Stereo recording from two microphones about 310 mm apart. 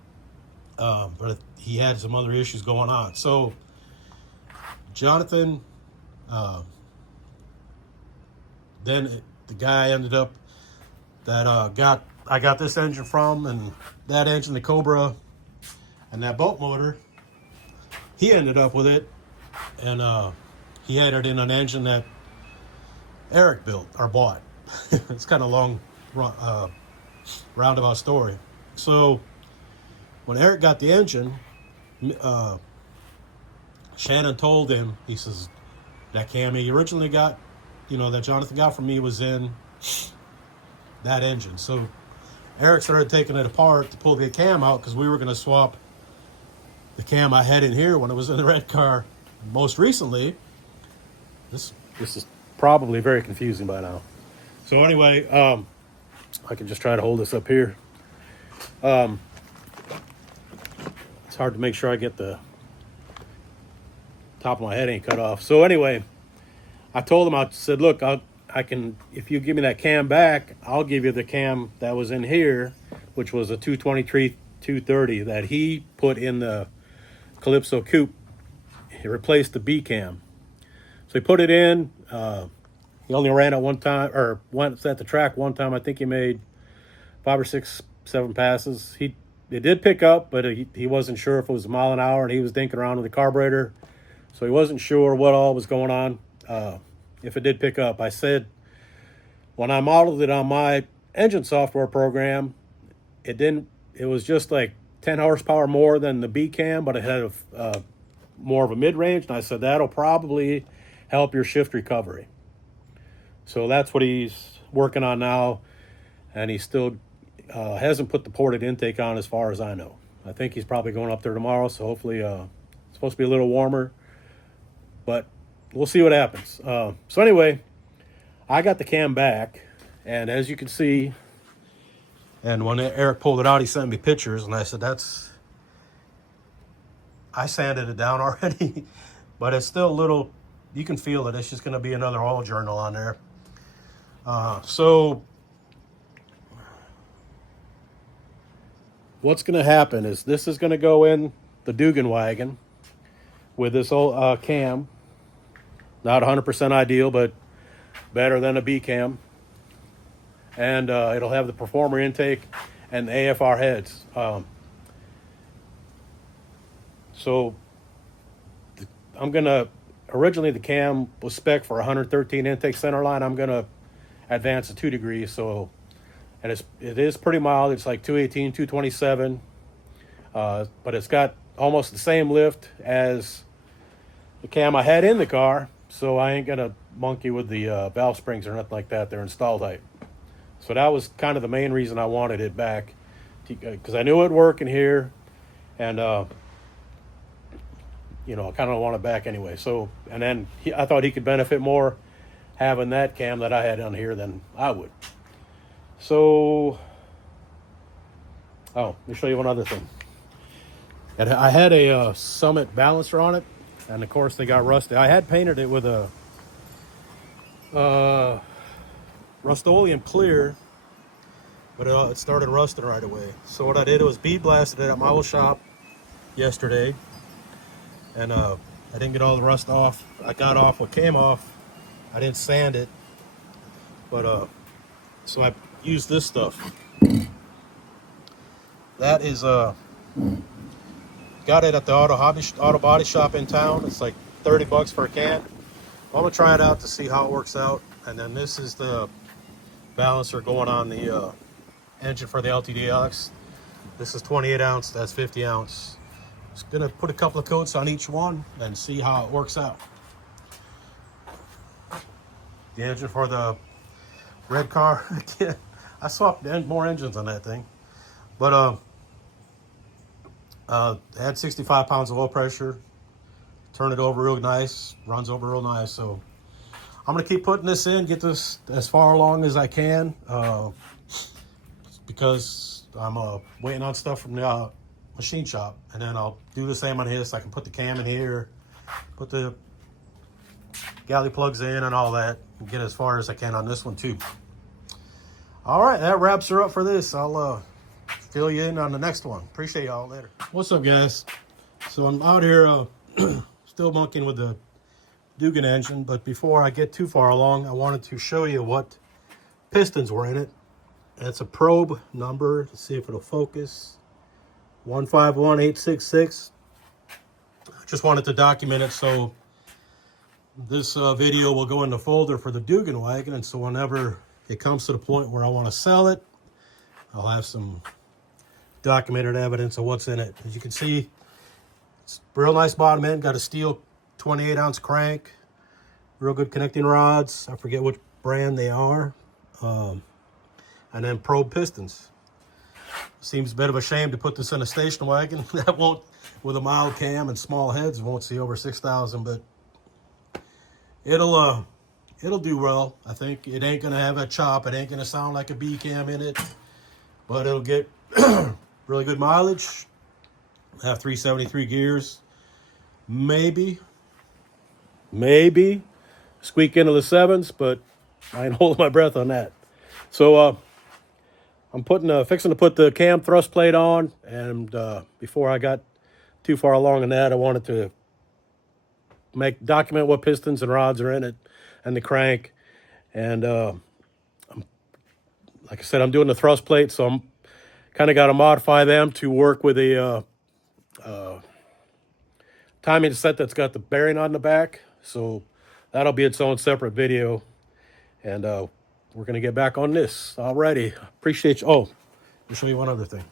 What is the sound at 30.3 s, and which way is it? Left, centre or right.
Speech, right.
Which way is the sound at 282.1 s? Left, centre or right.
Centre.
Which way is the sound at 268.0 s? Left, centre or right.
Centre.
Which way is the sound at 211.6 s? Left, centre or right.
Right.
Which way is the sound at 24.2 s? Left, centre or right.
Centre.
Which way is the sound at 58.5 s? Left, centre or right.
Centre.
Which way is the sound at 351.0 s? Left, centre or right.
Centre.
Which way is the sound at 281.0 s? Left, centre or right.
Centre.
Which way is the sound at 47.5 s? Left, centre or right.
Centre.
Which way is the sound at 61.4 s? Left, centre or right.
Centre.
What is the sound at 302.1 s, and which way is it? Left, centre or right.
Speech, centre.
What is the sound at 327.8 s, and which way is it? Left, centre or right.
Speech, centre.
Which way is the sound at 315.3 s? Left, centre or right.
Right.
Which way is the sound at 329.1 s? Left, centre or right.
Centre.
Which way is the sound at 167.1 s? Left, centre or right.
Centre.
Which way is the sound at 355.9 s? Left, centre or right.
Centre.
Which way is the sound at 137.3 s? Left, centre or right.
Centre.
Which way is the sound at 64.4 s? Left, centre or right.
Centre.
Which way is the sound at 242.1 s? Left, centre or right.
Centre.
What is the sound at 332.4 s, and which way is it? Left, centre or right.
Speech, centre.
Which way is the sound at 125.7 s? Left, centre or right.
Centre.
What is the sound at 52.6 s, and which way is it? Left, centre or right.
Speech, centre.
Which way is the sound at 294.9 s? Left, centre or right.
Centre.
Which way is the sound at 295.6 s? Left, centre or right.
Centre.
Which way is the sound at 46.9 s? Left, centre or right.
Centre.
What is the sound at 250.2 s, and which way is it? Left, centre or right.
Speech, centre.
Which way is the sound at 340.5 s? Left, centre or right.
Centre.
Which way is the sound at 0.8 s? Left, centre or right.
Right.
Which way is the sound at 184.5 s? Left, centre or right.
Centre.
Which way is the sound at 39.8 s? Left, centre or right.
Right.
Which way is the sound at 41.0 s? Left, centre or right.
Centre.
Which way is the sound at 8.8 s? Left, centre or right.
Centre.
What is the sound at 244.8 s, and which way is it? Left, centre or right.
Speech, centre.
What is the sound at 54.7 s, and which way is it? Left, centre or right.
Speech, right.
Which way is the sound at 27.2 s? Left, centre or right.
Centre.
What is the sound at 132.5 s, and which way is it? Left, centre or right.
Speech, centre.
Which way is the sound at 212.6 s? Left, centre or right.
Right.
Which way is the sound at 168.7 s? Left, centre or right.
Centre.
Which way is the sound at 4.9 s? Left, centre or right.
Centre.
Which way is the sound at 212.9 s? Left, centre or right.
Right.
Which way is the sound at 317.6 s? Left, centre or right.
Centre.